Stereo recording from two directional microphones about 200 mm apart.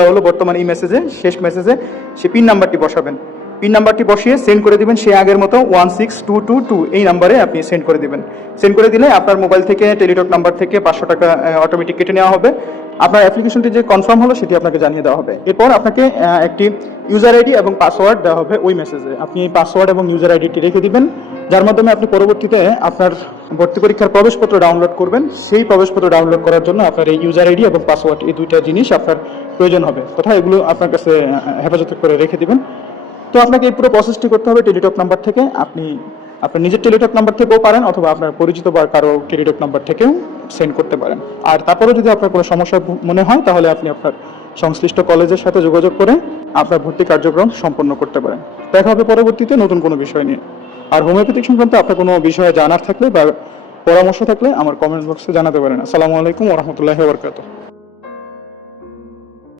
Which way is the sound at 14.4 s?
20° left (ahead or behind).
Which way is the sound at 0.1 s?
10° left (ahead or behind).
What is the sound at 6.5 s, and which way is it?
A man's voice, 10° left (ahead or behind).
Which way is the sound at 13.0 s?
15° left (ahead or behind).